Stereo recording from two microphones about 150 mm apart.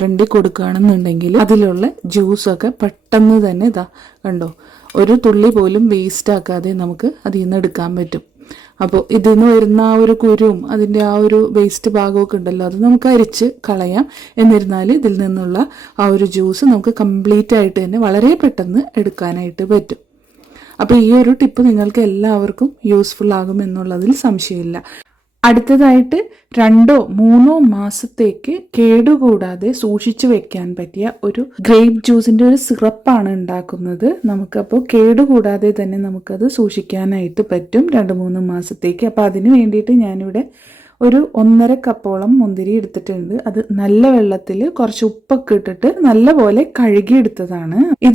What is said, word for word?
വരണ്ടി കൊടുക്കുകയാണെന്നുണ്ടെങ്കിൽ അതിലുള്ള ജ്യൂസൊക്കെ പെട്ടെന്ന് തന്നെ ഇതാ കണ്ടോ, ഒരു തുള്ളി പോലും വേസ്റ്റ് ആക്കാതെ നമുക്ക് അതിൽ നിന്ന് എടുക്കാൻ പറ്റും. അപ്പോൾ ഇതിൽ നിന്ന് വരുന്ന ആ ഒരു കുരുവും അതിൻ്റെ ആ ഒരു വേസ്റ്റ് ഭാഗമൊക്കെ ഉണ്ടല്ലോ, അത് നമുക്ക് അരിച്ച് കളയാം. എന്നിരുന്നാൽ ഇതിൽ നിന്നുള്ള ആ ഒരു ജ്യൂസ് നമുക്ക് കംപ്ലീറ്റ് ആയിട്ട് തന്നെ വളരെ പെട്ടെന്ന് എടുക്കാനായിട്ട് പറ്റും. അപ്പോൾ ഈ ഒരു ടിപ്പ് നിങ്ങൾക്ക് എല്ലാവർക്കും യൂസ്ഫുൾ ആകും എന്നുള്ളതിൽ സംശയമില്ല. അടുത്തതായിട്ട് രണ്ടോ മൂന്നോ മാസത്തേക്ക് കേടുകൂടാതെ സൂക്ഷിച്ചു വെക്കാൻ പറ്റിയ ഒരു ഗ്രേപ്പ് ജ്യൂസിൻ്റെ ഒരു സിറപ്പാണ് ഉണ്ടാക്കുന്നത്. നമുക്കപ്പോൾ കേടുകൂടാതെ തന്നെ നമുക്കത് സൂക്ഷിക്കാനായിട്ട് പറ്റും രണ്ട് മൂന്ന് മാസത്തേക്ക്. അപ്പോൾ അതിന് വേണ്ടിയിട്ട് ഞാനിവിടെ ഒരു ഒന്നര കപ്പോളം മുന്തിരി എടുത്തിട്ടുണ്ട്. അത് നല്ല വെള്ളത്തിൽ കുറച്ച് ഉപ്പൊക്കെ ഇട്ടിട്ട് നല്ലപോലെ കഴുകിയെടുത്തതാണ്. ഇത്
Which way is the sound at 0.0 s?
35° right (ahead or behind).